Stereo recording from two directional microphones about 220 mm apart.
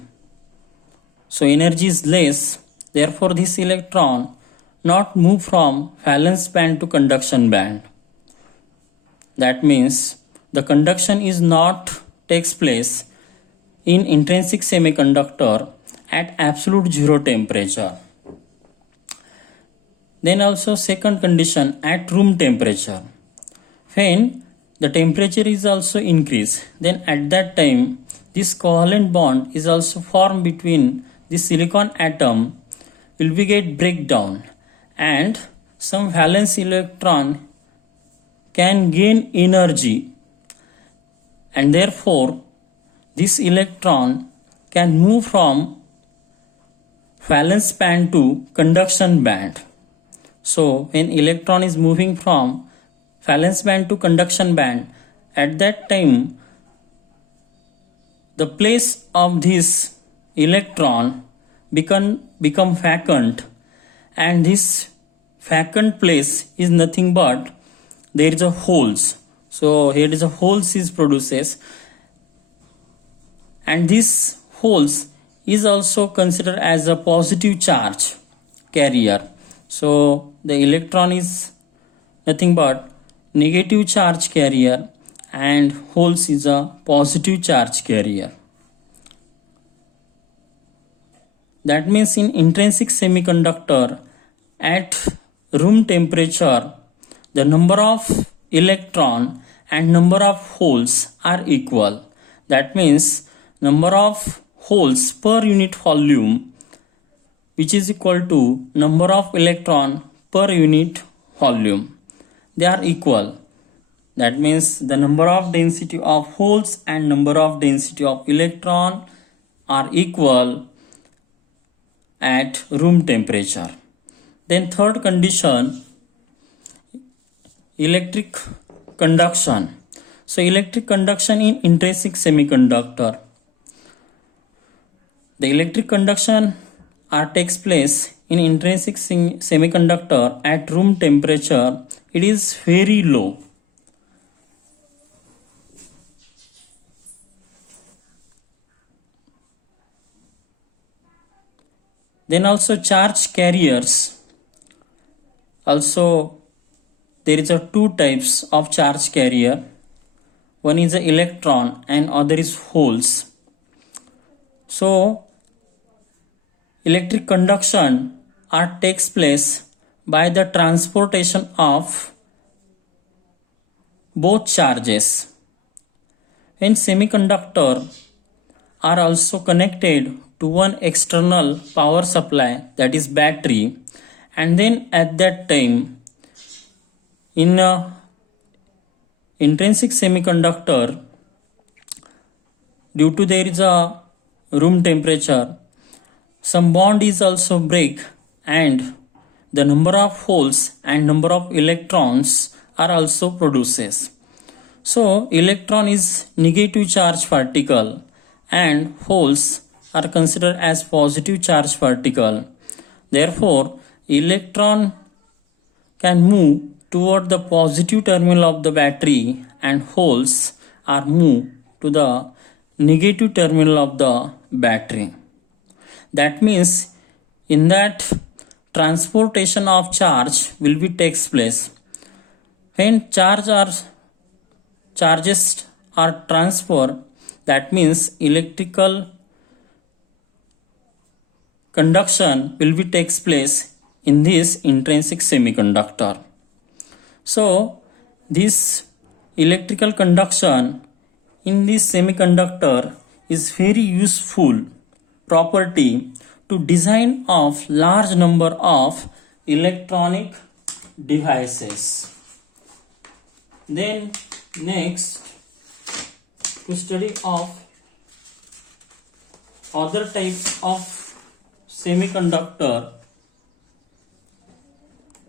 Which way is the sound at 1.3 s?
45° left (ahead or behind).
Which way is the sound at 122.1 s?
45° left (ahead or behind).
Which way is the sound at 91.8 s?
45° left (ahead or behind).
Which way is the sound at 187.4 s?
45° left (ahead or behind).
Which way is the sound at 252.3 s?
50° left (ahead or behind).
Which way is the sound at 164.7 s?
45° left (ahead or behind).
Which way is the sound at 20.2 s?
40° left (ahead or behind).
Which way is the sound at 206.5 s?
50° left (ahead or behind).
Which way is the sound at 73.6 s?
45° left (ahead or behind).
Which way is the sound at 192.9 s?
45° left (ahead or behind).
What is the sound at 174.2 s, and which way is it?
Speech, 45° left (ahead or behind).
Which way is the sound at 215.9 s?
50° left (ahead or behind).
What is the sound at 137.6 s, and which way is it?
Speech, 45° left (ahead or behind).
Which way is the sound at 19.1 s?
40° left (ahead or behind).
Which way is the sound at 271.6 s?
45° left (ahead or behind).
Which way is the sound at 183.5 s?
45° left (ahead or behind).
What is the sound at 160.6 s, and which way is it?
Speech, 45° left (ahead or behind).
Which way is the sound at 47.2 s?
45° left (ahead or behind).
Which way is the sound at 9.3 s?
45° left (ahead or behind).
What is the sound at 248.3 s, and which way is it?
Speech, 45° left (ahead or behind).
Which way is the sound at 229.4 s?
45° left (ahead or behind).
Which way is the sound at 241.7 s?
45° left (ahead or behind).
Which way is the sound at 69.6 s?
45° left (ahead or behind).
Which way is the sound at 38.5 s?
45° left (ahead or behind).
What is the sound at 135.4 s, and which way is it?
Speech, 45° left (ahead or behind).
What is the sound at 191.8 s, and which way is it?
Biting, 45° left (ahead or behind).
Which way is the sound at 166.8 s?
45° left (ahead or behind).